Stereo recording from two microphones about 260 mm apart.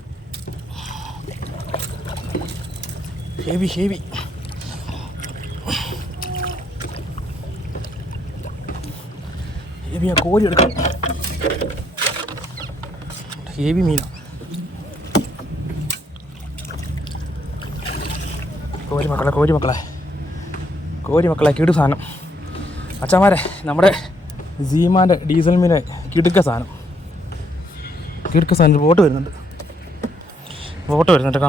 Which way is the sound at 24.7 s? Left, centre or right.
Centre.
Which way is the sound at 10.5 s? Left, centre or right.
Left.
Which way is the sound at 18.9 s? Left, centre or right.
Centre.